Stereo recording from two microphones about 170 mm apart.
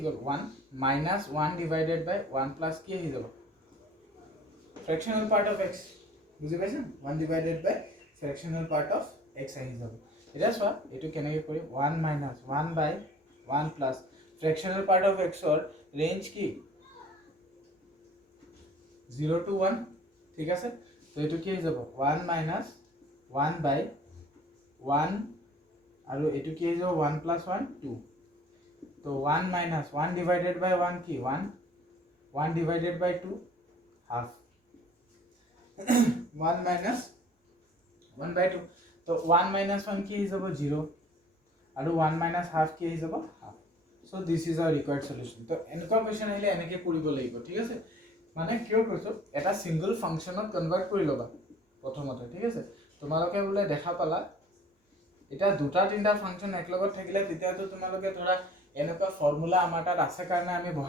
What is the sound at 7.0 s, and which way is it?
A man's voice, 55° right (ahead or behind).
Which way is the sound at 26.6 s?
25° right (ahead or behind).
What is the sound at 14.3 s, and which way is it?
Speech, 30° right (ahead or behind).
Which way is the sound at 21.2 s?
25° right (ahead or behind).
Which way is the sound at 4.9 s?
45° right (ahead or behind).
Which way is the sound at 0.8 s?
30° right (ahead or behind).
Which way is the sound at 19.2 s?
40° right (ahead or behind).